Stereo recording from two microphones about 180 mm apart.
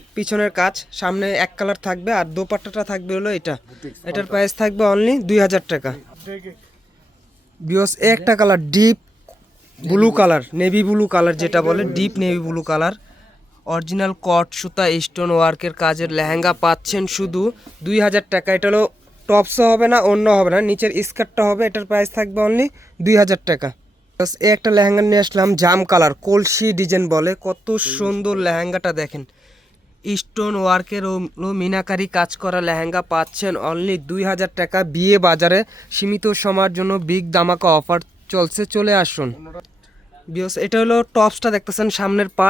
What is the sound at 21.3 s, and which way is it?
Speech, 15° right (ahead or behind).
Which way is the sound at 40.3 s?
Centre (ahead or behind).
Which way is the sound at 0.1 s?
5° right (ahead or behind).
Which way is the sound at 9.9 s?
5° right (ahead or behind).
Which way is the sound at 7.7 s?
20° right (ahead or behind).